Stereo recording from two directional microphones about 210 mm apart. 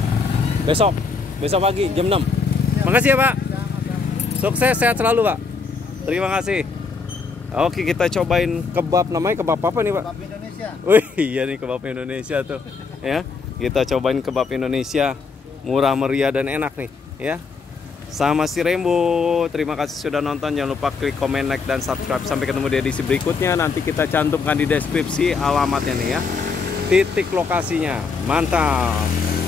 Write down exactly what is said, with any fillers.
Besok, besok pagi jam enam. Makasih ya Pak. Sukses, sehat selalu Pak. Terima kasih. Oke, kita cobain kebab, namanya kebab apa nih Pak? Kebab Indonesia. Wih, iya nih kebab Indonesia tuh. Ya, kita cobain kebab Indonesia, murah meriah dan enak nih, ya. Sama si Rembo. Terima kasih sudah nonton. Jangan lupa klik komen, like, dan subscribe. Sampai ketemu di edisi berikutnya. Nanti kita cantumkan di deskripsi alamatnya nih ya. Titik lokasinya. Mantap.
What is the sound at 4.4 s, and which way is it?
Speech, 5° right (ahead or behind).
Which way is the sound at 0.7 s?
25° right (ahead or behind).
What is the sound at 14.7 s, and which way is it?
Speech, 5° right (ahead or behind).